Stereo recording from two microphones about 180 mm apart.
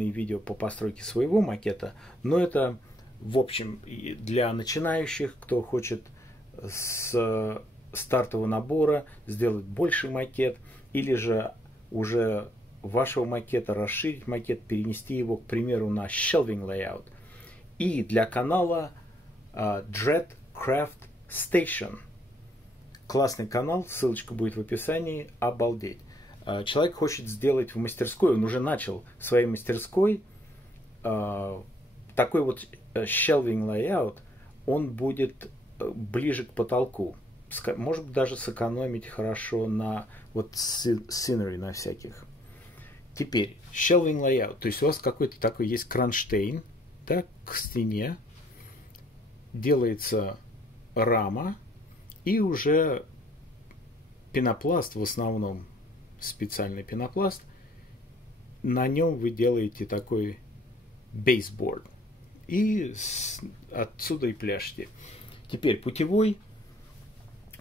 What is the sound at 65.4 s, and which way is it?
Speech, 25° left (ahead or behind).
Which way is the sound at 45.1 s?
55° left (ahead or behind).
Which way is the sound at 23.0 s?
20° left (ahead or behind).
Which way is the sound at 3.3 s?
30° left (ahead or behind).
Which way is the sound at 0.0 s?
10° left (ahead or behind).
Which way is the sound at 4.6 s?
10° left (ahead or behind).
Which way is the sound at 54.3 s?
50° left (ahead or behind).